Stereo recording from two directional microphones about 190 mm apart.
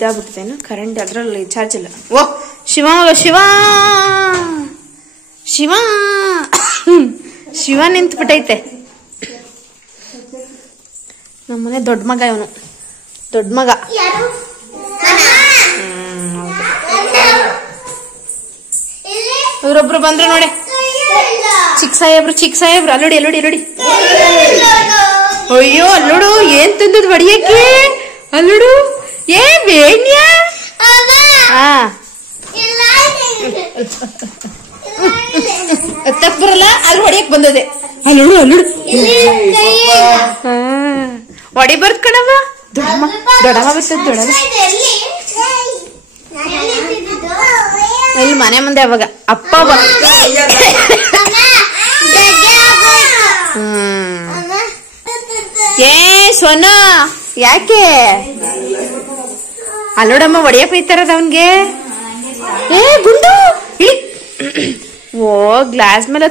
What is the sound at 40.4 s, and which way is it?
Speech, 15° left (ahead or behind).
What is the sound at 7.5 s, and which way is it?
A woman's voice, centre (ahead or behind).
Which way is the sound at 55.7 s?
30° left (ahead or behind).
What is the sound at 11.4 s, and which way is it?
Speech, 20° left (ahead or behind).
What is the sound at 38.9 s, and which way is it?
A child's voice, 35° left (ahead or behind).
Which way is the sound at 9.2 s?
10° left (ahead or behind).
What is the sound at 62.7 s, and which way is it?
A woman's voice, 20° left (ahead or behind).